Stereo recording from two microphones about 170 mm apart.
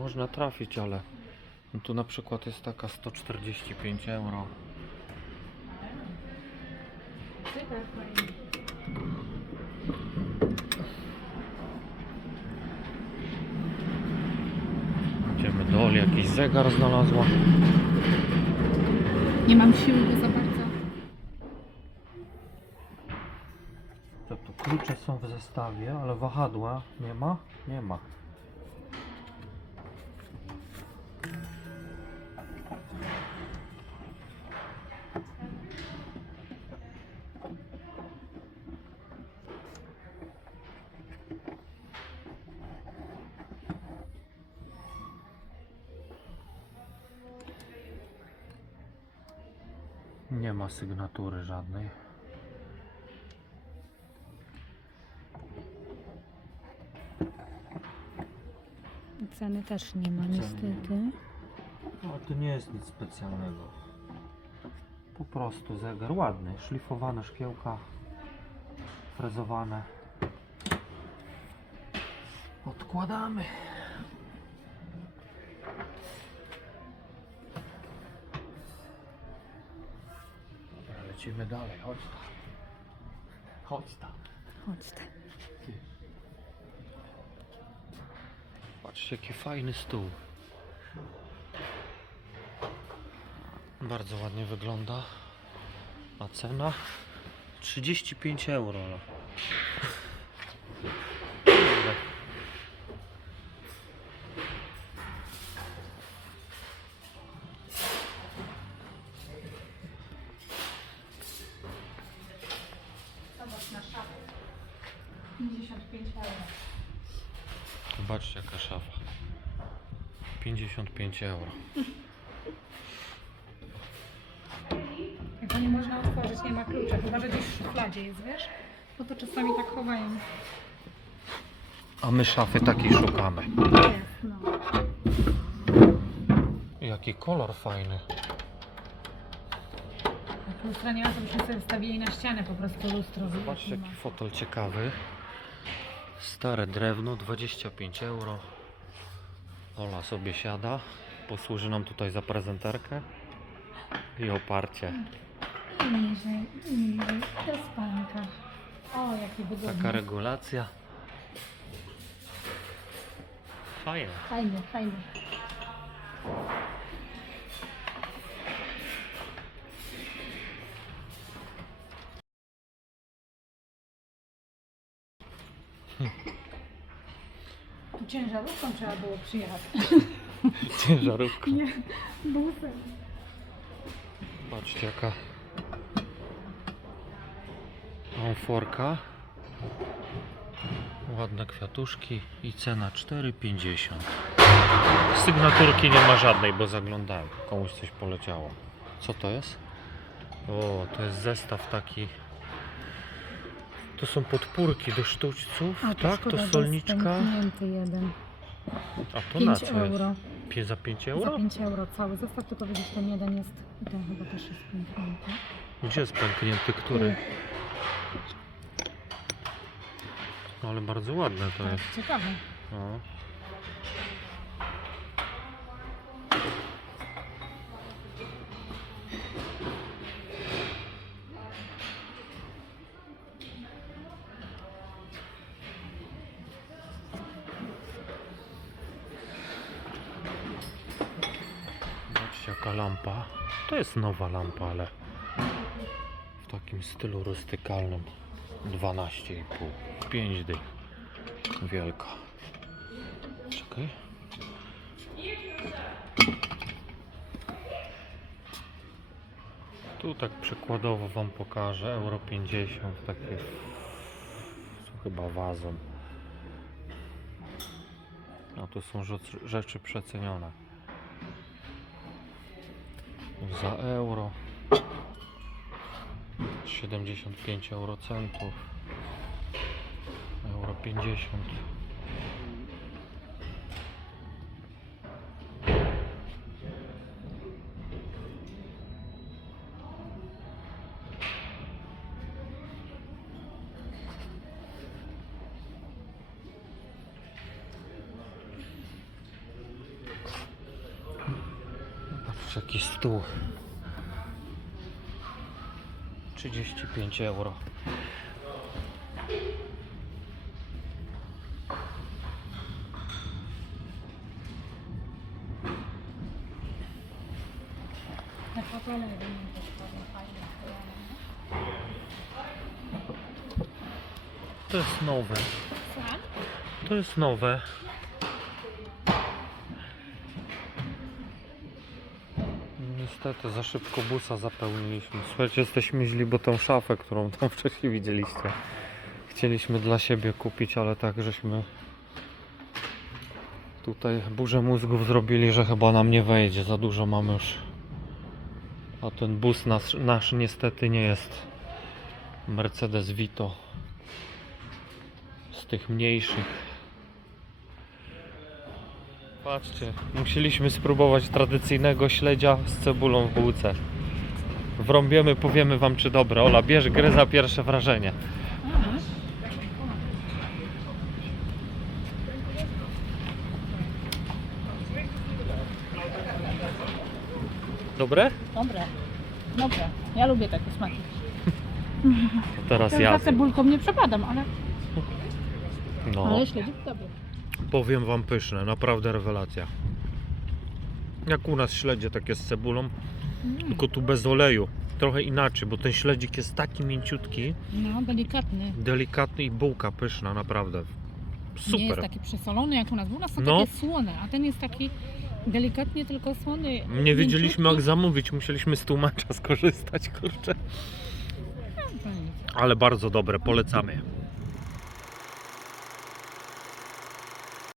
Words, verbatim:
Można trafić, ale no tu na przykład jest taka sto czterdzieści pięć euro. Idziemy do Oli, jakiś zegar znalazła. Nie mam siły go za bardzo. To tu klucze są w zestawie, ale wahadła nie ma? Nie ma. Nie ma sygnatury żadnej. Ceny też nie ma, niestety. No, to nie jest nic specjalnego. Po prostu zegar ładny, szlifowane szkiełka, frezowane. Odkładamy. Lecimy dalej, chodź tam. Chodź tam. Chodź tam. Patrzcie, jaki fajny stół. Bardzo ładnie wygląda. A cena? trzydzieści pięć euro. pięćdziesiąt pięć euro. Zobaczcie, jaka szafa. pięćdziesiąt pięć euro. To nie można otworzyć, nie ma klucza, chyba że gdzieś w szufladzie jest, wiesz? No to czasami tak chowają. A my szafy takiej szukamy. Jest, no. Jaki kolor fajny. Jak lustra nie ma, to byśmy sobie wstawili na ścianę po prostu lustro. Zobaczcie, jaki fotel ciekawy. Stare drewno, dwadzieścia pięć euro. Ola sobie siada. Posłuży nam tutaj za prezenterkę i oparcie. I niżej, i niżej, to spanka. O, jaki wygodny. Taka regulacja. Fajne. Fajne, fajne. Tu ciężarówką trzeba było przyjechać. Ciężarówką? Nie, busem. Patrzcie, jaka amforka. Ładne kwiatuszki i cena cztery pięćdziesiąt. Sygnaturki nie ma żadnej, bo zaglądałem. Komuś coś poleciało. Co to jest? O, to jest zestaw taki. To są podpórki do sztućców, a, to tak? To solniczka. Jeden. A to na co euro. Jest? Za pięć euro? Za pięć euro cały zestaw, tylko widzisz, ten jeden jest i ten chyba też jest pęknięty. Gdzie jest pęknięty? Który? No, ale bardzo ładne to tak, jest. Ciekawe. No. Zobaczcie, jaka lampa. To jest nowa lampa, ale w takim stylu rustykalnym. dwanaście i pół. pięć dych. Wielka. Czekaj. Tu tak przykładowo wam pokażę. Euro pięćdziesiąt. Takie chyba wazon. No to są rzeczy przecenione. Za euro. siedemdziesiąt pięć eurocentów. Euro pięćdziesiąt. Patrz, jaki stół. trzydzieści pięć euro. To jest nowe. To jest nowe. Niestety za szybko busa zapełniliśmy. Słuchajcie, jesteśmy źli, bo tą szafę, którą tam wcześniej widzieliście, chcieliśmy dla siebie kupić, ale tak żeśmy tutaj burzę mózgów zrobili, że chyba nam nie wejdzie. Za dużo mamy już. A ten bus nasz, nasz niestety nie jest Mercedes Vito z tych mniejszych. Patrzcie, musieliśmy spróbować tradycyjnego śledzia z cebulą w bułce. Wrąbiemy, powiemy wam, czy dobre. Ola, bierz grę za pierwsze wrażenie. Dobre? Dobre. Dobre. Ja lubię takie smaki. Teraz ja. Ja za cebulką nie przepadam, ale... No. Ale śledzik dobry. Powiem wam, pyszne, naprawdę rewelacja. Jak u nas śledzie takie z cebulą, mm. tylko tu bez oleju. Trochę inaczej, bo ten śledzik jest taki mięciutki. No, delikatny. Delikatny i bułka pyszna, naprawdę. Super. Nie jest taki przesolony jak u nas. U nas są no. takie słone, a ten jest taki delikatnie tylko słony. Nie wiedzieliśmy jak zamówić, musieliśmy z tłumacza skorzystać, kurczę. Ale bardzo dobre, polecamy.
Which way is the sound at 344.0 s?
15° left (ahead or behind).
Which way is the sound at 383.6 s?
5° right (ahead or behind).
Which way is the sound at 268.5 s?
5° left (ahead or behind).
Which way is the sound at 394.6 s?
10° left (ahead or behind).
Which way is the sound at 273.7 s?
5° left (ahead or behind).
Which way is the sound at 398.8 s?
5° left (ahead or behind).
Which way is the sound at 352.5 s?
20° left (ahead or behind).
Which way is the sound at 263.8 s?
Centre (ahead or behind).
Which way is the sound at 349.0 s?
35° left (ahead or behind).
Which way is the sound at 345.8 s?
40° left (ahead or behind).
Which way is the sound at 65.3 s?
5° left (ahead or behind).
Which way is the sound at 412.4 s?
5° left (ahead or behind).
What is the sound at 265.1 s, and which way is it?
Speech, centre (ahead or behind).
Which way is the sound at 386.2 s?
30° right (ahead or behind).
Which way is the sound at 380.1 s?
35° left (ahead or behind).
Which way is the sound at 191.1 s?
5° left (ahead or behind).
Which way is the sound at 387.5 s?
5° left (ahead or behind).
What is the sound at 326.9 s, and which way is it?
Speech, 10° left (ahead or behind).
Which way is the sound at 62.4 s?
15° left (ahead or behind).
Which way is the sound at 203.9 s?
10° left (ahead or behind).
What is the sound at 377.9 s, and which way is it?
Speech, 5° left (ahead or behind).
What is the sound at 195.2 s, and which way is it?
Speech, 5° left (ahead or behind).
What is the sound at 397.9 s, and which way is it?
Speech, 60° left (ahead or behind).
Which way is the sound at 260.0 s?
15° left (ahead or behind).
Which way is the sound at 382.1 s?
5° left (ahead or behind).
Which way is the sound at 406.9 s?
10° left (ahead or behind).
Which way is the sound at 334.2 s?
10° left (ahead or behind).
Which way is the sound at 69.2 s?
5° left (ahead or behind).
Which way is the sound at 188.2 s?
10° left (ahead or behind).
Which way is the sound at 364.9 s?
5° left (ahead or behind).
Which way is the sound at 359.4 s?
10° left (ahead or behind).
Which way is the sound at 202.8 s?
10° left (ahead or behind).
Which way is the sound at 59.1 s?
Centre (ahead or behind).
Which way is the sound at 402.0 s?
65° left (ahead or behind).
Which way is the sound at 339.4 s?
20° left (ahead or behind).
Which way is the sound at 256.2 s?
20° left (ahead or behind).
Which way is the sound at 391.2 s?
5° left (ahead or behind).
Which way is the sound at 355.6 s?
30° left (ahead or behind).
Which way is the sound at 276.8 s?
10° left (ahead or behind).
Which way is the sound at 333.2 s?
Centre (ahead or behind).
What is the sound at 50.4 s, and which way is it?
Speech, 10° left (ahead or behind).